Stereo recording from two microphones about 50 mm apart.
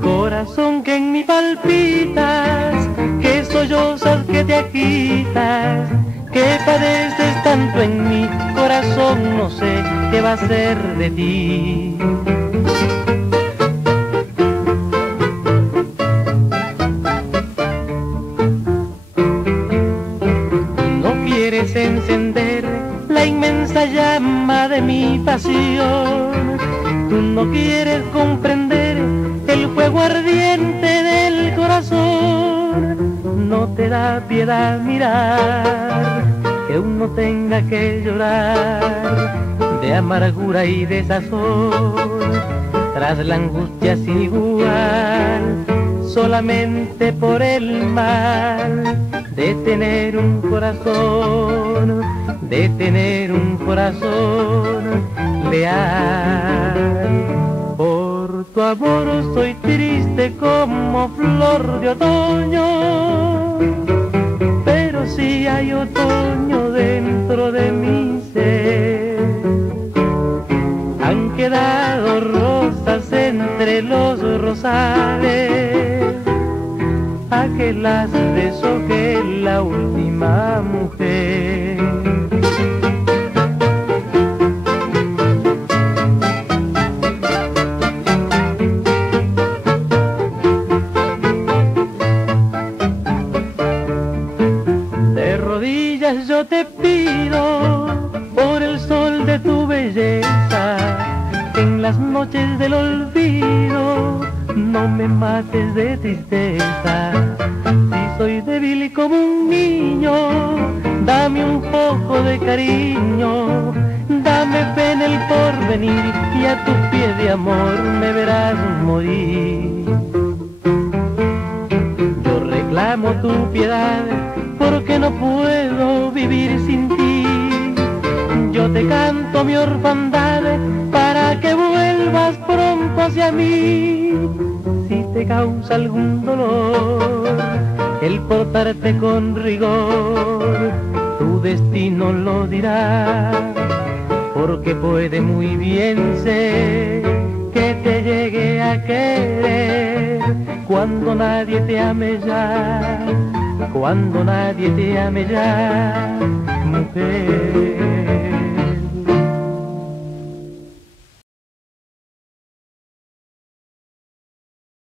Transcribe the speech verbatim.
Corazón que en mí palpitas, que sollozas que te agitas, que padeces tanto en mí, corazón, no sé qué va a ser de ti. No quieres encender la inmensa llama de mi pasión, tú no quieres comprender el fuego ardiente del corazón. No te da piedad mirar que uno tenga que llorar de amargura y desazón, tras la angustia sin igual, solamente por el mal de tener un corazón, de tener un corazón leal. Por tu amor soy triste como flor de otoño, pero si hay otoño dentro de mi ser. Han quedado rosas entre los rosales, a que las deshoje la última mujer. Yo te pido por el sol de tu belleza, que en las noches del olvido no me mates de tristeza. Si soy débil como un niño, dame un poco de cariño, dame fe en el porvenir y a tus pies de amor me verás morir. Yo reclamo tu piedad porque no puedo vivir sin ti. Yo te canto mi orfandad para que vuelvas pronto hacia mí. Si te causa algún dolor el portarte con rigor, tu destino lo dirá, porque puede muy bien ser que te llegue a querer cuando nadie te ame ya, cuando nadie te ame ya, mujer.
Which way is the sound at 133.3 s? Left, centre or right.
Centre.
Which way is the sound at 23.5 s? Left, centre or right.
Centre.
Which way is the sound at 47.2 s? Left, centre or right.
Centre.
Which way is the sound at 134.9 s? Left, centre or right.
Centre.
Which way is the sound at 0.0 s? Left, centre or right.
Centre.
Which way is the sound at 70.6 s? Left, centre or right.
Centre.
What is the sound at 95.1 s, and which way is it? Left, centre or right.
Music, centre.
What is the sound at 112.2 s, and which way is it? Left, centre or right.
Music, centre.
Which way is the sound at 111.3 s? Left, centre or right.
Centre.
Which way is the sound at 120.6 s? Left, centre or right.
Centre.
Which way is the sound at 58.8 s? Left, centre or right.
Centre.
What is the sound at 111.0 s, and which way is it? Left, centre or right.
Music, centre.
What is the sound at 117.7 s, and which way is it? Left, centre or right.
Music, centre.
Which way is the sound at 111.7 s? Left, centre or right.
Centre.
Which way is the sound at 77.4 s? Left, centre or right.
Centre.